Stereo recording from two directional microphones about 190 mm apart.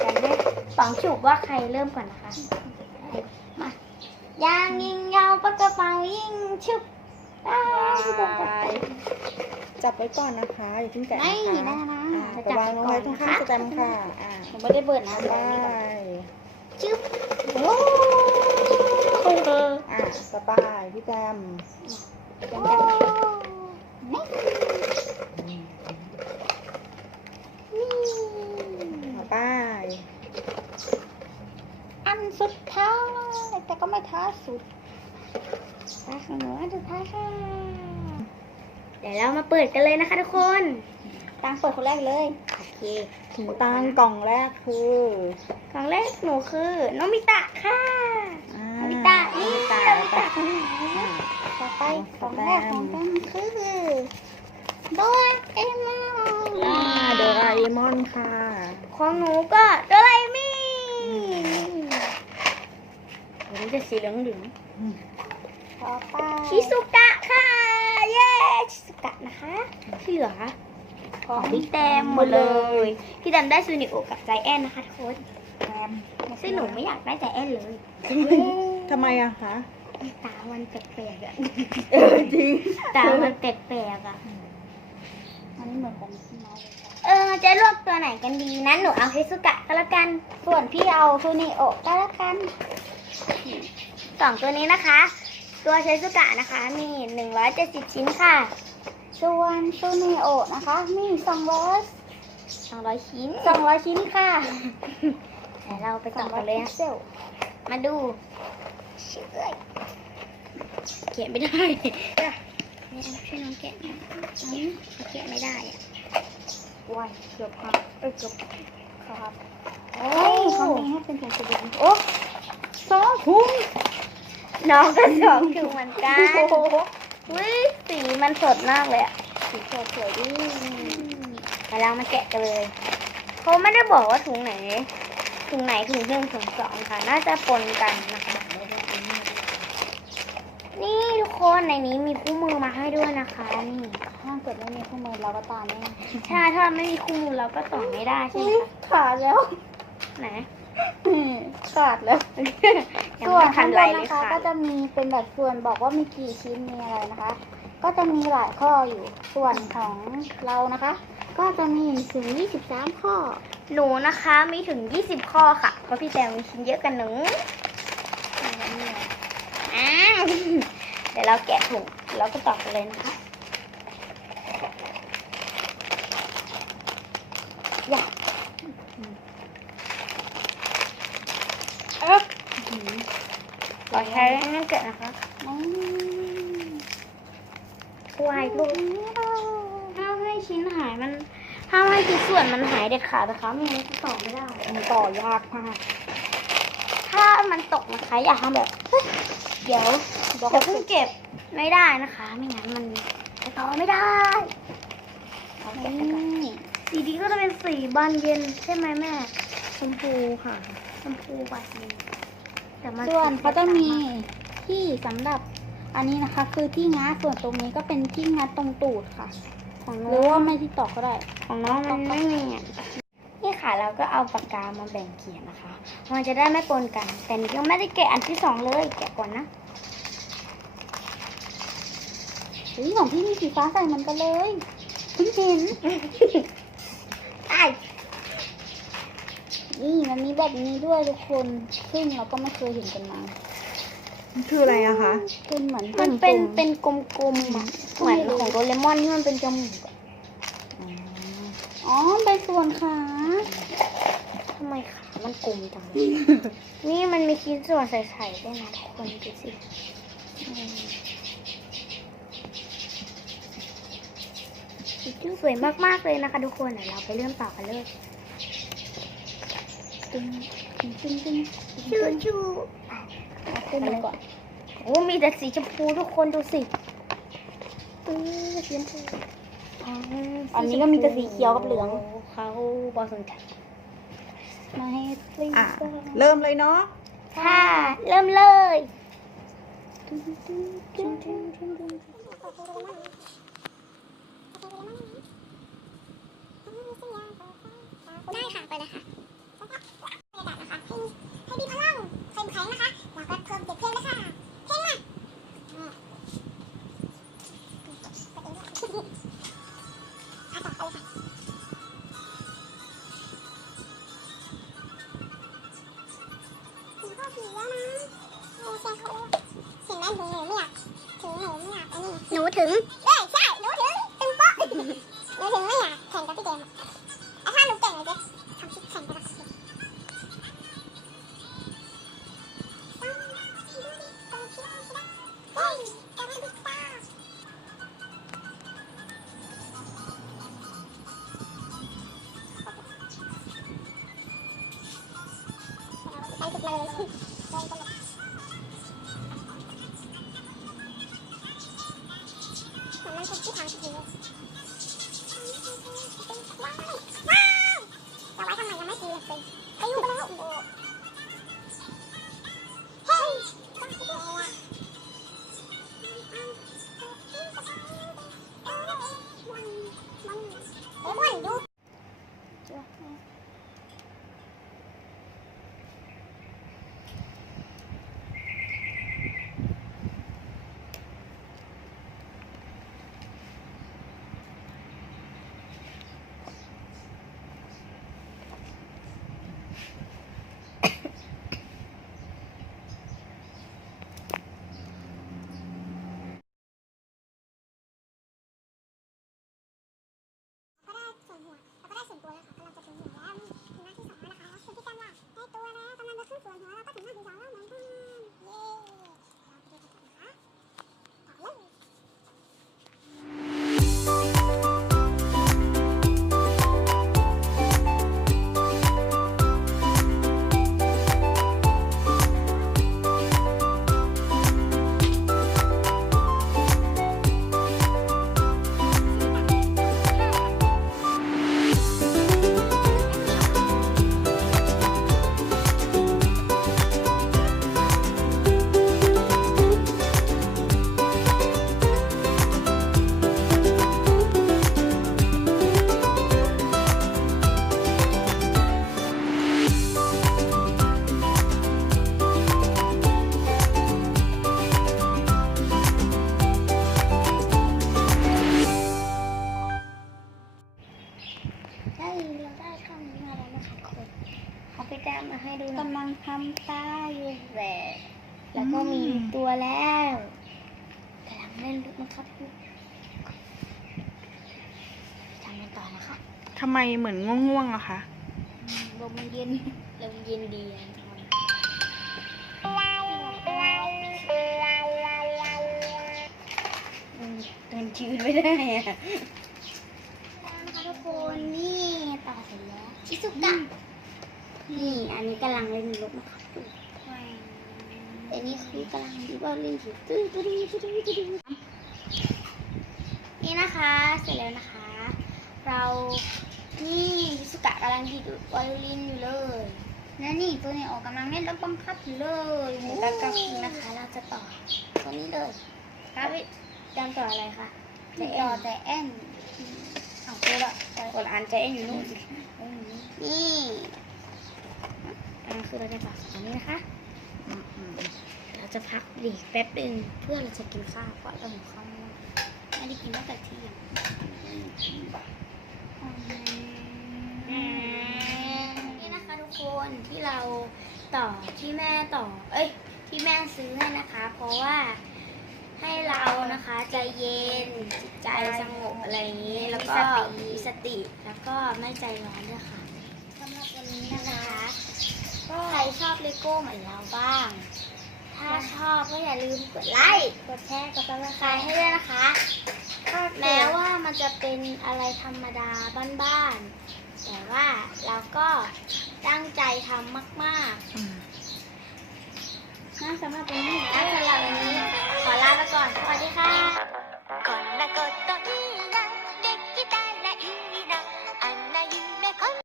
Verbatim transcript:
กันเลยสองฉุบว่าใครเริ่มก่อนนะคะมายางยิงยาวปากกระเป๋ายิงฉุบได้จับไว้ก่อนนะคะอย่าเพิ่งแกะนะคะไม่ได้นะจะวางลงไว้ตรงข้างสแตมป์ค่ะผมไม่ได้เบิร์นนะได้จุ๊บโอ้อ่ะสบายพี่แจมสบายอันสุดท้ายแต่ก็ไม่ท้าสุดตาของหนูอันสุดท้ายค่ะเดี๋ยวเรามาเปิดกันเลยนะคะทุกคนตังเปิดคนแรกเลยโอเคหนูตังกล่องแรกคือกล่องแรกหนูคือโนมิตะค่ะโนมิตะนี่โนมิตะของหนูต่อไปกล่องแรกของตังคือโดราเอมอนอ่าโดราเอมอนค่ะของหนูก็โดราเอมี่อันนี้จะสีเหลืองเหลืองต่อไปชิซุกะค่ะเย้ชิซุกะนะคะที่เหลือของพี่แตมหมดเลยพี่แตมได้ซูนิโอกับใจแอนนะคะทุกคนแตมซึ่งหนูไม่อยากได้ใจแอนเลยทำไมอะคะตามันแปลกๆอะเออจริงตามันแปลกๆอะมันเหมือนของพี่น้อยเออจะเลือกตัวไหนกันดีนั้นหนูเอาชิซุกะก็แล้วกันส่วนพี่เอาซูนิโอก็แล้วกันสองตัวนี้นะคะตัวชิซุกะนะคะมีหนึ่งร้อยเจ็ดสิบชิ้นค่ะส่วนซูนิโอนะคะมีสองร้อยสองร้อยชิ้นสองร้อยชิ้นค่ะเดี๋ยวเราไปต่อกันเลยนะเซลมาดูเชื่อเขียนไม่ได้นี่ช่วยน้องแกะนะนี่เขียนไม่ได้อ่ะว้ายเกือบพังเอ้ยเกือบครับโอ้ยเขามีให้เป็นถุงสีแดงโอ้สองถุงน้องก็สองถุงเหมือนกันวิสีมันสดมากเลยอ่ะสีสดสวยดิแต่เรามาแกะกันเลยเขาไม่ได้บอกว่าถุงไหนถุงไหนถุงหนึ่งถุงสองค่ะน่าจะปนกันนะคะนี่ทุกคนในนี้มีคู่มือมาให้ด้วยนะคะนี่ถ้าเกิดไม่มีคู่มือเราก็ต่อไม่ได้ใช่ถ้าไม่มีคู่มือเราก็ต่อไม่ได้ใช่ไหมขาดแล้วไหนขาดแล้วส่วนข้างบนนะคะก็จะมีเป็นแบบส่วนบอกว่ามีกี่ชิ้นมีอะไรนะคะก็จะมีหลายข้ออยู่ส่วนของเรานะคะก็จะมีถึงยี่สิบสามข้อหนูนะคะมีถึงยี่สิบข้อค่ะเพราะพี่แตงมีชิ้นเยอะกันหนูอ่าเดี๋ยวเราแกะถุงเราก็ต่อกันเลยนะคะอย่าเอ๊ะเราใช้นั่นเกิดนะคะวายลูกถ้าให้ชิ้นหายมันถ้าให้ชิ้นส่วนมันหายเด็ดขาดนะคะไม่งั้นต่อไม่ได้มันต่อยากมากถ้ามันตกนะคะอย่าทำแบบเดี๋ยวเดี๋ยวเพิ่งเก็บไม่ได้นะคะไม่งั้นมันจะต่อไม่ได้สีดีก็จะเป็นสีบานเย็นใช่ไหมแม่ชมพูค่ะชมพูบานเย็นส่วนเขาจะมีที่สำหรับอันนี้นะคะคือที่งัดส่วนตรงนี้ก็เป็นที่งัดตรงตูดค่ะของน้องหรือว่าไม่ที่ตอกก็ได้ของน้องมันไม่มีนี่ค่ะเราก็เอาปากกามาแบ่งเขียนนะคะมันจะได้ไม่ปนกันแต่นี่ก็ไม่ได้แกะอันที่สองเลยแกะก่อนนะนี่ของพี่มีสีฟ้าใส่มันกันเลยเพิ่งเห็นไอ้นี่มันมีแบบนี้ด้วยทุกคนซึ่งเราก็ไม่เคยเห็นกันมามันคืออะไรอะคะเป็นเหมือนมันเป็นเป็นกลมๆอะเหมือนของโดเรมอนที่มันเป็นจมูกอ๋อเป็นส่วนขาทำไมขามันกลมจังนี่มันมีชิ้นส่วนใส่ๆด้วยนะทุกคนดูสิสวยมากๆเลยนะคะทุกคนเดี๋ยวเราไปเริ่มต่อกันเลยตึ้งตึ้งตึ้งตึ้งชูชูขึ้นมาก่อนโอ้มีแต่สีชมพูทุกคนดูสิตื้อสีชมพูอันนี้ก็มีแต่สีเขียวกับเหลืองเขาบอสนใจมาให้อ่ะเริ่มเลยเนาะค่ะเริ่มเลย ได้ค่ะไปเลยค่ะบรรยากาศนะคะให้ให้มีพลังเข้มแข็งนะคะแล้วก็เพิ่มเสียงเพลงเลยค่ะเพลงมาอ่ะต่อไปค่ะคุณพ่อผีแล้วนะโอ้เสียงเขาเสียงแม่หนูหนูไม่อยากถึงหนูไม่อยากอันนี้หนูถึงเอ้ยใช่หนูถึงตึงโป๊ะหนูถึงไม่อยากแข่งกับพี่เกมอ่ะถ้าหนูเก่งเลยสิทำคลิปแข่งกันนะคะไปติดมาเลยมันเป็นที่ทางที่ดีว้าวว้าวแต่ว่าทำไมยังไม่ตีเลยไปอยู่แล้วเฮ้ยโอ้ยดูส่วนตัวแล้วค่ะกำลังจะถึงหัวแล้วนี่ถึงหน้าที่สองแล้วนะคะแล้วส่วนที่กันว่าได้ตัวแล้วกำลังจะขึ้นส่วนหัวแล้วก็ถึงหน้าที่สองแล้วเหมือนกันเย้เราไปดูกันนะคะต่อเลยเราได้ช่องนี้มาแล้วนะคะคุณเขาไปแจ้งมาให้ดูกำลังทำตาอยู่แหละแล้วก็มีตัวแล้วกำลังเล่นลึกนะครับทำกันต่อนะคะทำไมเหมือนง่วงๆอะคะลมมันเย็นลมเย็นดีมันจืดไม่ได้อะทุกคนนี่ต่อเสร็จแล้วชิซุกะนี่อันนี้กำลังเล่นรถนะคะอันนี้คือกำลังดีบอลเล่นอยู่ตื้อตื้อตื้อตื้อตื้อนี่นะคะเสร็จแล้วนะคะเรานี่ชิซุกะกำลังดีดบอลเล่นอยู่เลยและนี่ตัวนี้ออกกำลังเล่นรถบังคับอยู่เลยเหมือนกับกราฟิกนะคะเราจะต่อตัวนี้เลยครับจำต่ออะไรคะจะต่อแต่แอนเอาตัวละคนอ่านใจอยู่นู่นสินี่อันนี้คือเราจะต่อตรงนี้นะคะเราจะพักหลีกแป๊บนึงเพื่อเราจะกินข้าวเพราะเราหิวข้าวไม่ได้กินตั้งแต่เที่ยงนี่นะคะทุกคนที่เราต่อที่แม่ต่อเอ้ยที่แม่ซื้อให้นะคะเพราะว่าให้เรานะคะใจเย็นจิตใจสงบอะไรอย่างนี้แล้วก็มีสติแล้วก็ไม่ใจร้อนด้วยค่ะสำหรับวันนี้นะคะใครชอบเลโก้เหมือนเราบ้างถ้าชอบก็อย่าลืมกดไลค์กดแชร์กดซับสไครบ์ให้ด้วยนะคะแม้ว่ามันจะเป็นอะไรธรรมดาบ้านๆแต่ว่าเราก็ตั้งใจทำมากๆนะสำหรับวันนี้นะสำหรับวันนี้ขอลาไปก่อนสวัสดีค่ะ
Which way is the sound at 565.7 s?
20° right (ahead or behind).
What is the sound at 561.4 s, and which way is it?
A child's voice, 20° right (ahead or behind).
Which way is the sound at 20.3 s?
30° left (ahead or behind).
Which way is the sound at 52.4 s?
25° right (ahead or behind).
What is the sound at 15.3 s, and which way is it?
Speech, 40° left (ahead or behind).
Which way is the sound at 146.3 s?
Centre (ahead or behind).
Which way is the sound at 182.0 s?
15° right (ahead or behind).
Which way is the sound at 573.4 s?
Centre (ahead or behind).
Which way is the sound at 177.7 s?
20° right (ahead or behind).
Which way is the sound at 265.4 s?
10° left (ahead or behind).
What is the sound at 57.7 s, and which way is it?
Speech, 40° left (ahead or behind).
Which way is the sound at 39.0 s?
Centre (ahead or behind).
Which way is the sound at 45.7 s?
Centre (ahead or behind).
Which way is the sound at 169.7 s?
10° right (ahead or behind).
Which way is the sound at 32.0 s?
25° right (ahead or behind).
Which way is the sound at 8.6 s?
10° left (ahead or behind).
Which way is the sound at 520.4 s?
Centre (ahead or behind).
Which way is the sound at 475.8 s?
20° right (ahead or behind).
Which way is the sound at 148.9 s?
20° right (ahead or behind).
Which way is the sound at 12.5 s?
35° left (ahead or behind).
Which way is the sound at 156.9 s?
20° right (ahead or behind).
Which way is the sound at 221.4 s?
Centre (ahead or behind).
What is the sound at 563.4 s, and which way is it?
Child singing, 20° right (ahead or behind).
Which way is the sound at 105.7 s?
Centre (ahead or behind).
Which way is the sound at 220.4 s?
20° right (ahead or behind).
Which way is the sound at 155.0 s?
15° right (ahead or behind).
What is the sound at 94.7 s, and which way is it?
A child's voice, centre (ahead or behind).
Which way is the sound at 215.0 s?
20° right (ahead or behind).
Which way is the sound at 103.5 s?
25° right (ahead or behind).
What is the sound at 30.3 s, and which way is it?
Rodents, 5° right (ahead or behind).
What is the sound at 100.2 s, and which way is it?
Speech, 10° right (ahead or behind).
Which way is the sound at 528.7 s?
40° right (ahead or behind).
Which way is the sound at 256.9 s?
5° left (ahead or behind).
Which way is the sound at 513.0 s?
10° right (ahead or behind).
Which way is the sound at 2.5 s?
15° right (ahead or behind).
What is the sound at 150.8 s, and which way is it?
Speech, 20° right (ahead or behind).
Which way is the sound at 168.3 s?
10° left (ahead or behind).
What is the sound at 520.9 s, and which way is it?
A woman's voice, 15° right (ahead or behind).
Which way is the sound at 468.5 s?
20° right (ahead or behind).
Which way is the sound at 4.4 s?
Centre (ahead or behind).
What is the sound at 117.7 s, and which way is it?
Speech, centre (ahead or behind).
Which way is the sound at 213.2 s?
20° right (ahead or behind).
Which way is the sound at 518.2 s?
15° right (ahead or behind).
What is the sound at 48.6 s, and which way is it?
Babbling, 40° left (ahead or behind).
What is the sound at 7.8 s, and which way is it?
Speech, 25° right (ahead or behind).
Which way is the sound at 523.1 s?
10° right (ahead or behind).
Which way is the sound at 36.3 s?
5° right (ahead or behind).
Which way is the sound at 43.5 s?
40° left (ahead or behind).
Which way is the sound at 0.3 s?
15° left (ahead or behind).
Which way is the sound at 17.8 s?
30° left (ahead or behind).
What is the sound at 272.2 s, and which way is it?
A woman's voice, 10° left (ahead or behind).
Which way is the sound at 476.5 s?
5° right (ahead or behind).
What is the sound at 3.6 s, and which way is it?
Dog, centre (ahead or behind).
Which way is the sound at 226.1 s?
10° left (ahead or behind).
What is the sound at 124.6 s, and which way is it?
Speech, centre (ahead or behind).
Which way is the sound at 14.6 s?
20° right (ahead or behind).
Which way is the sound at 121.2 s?
15° right (ahead or behind).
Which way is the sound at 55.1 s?
20° right (ahead or behind).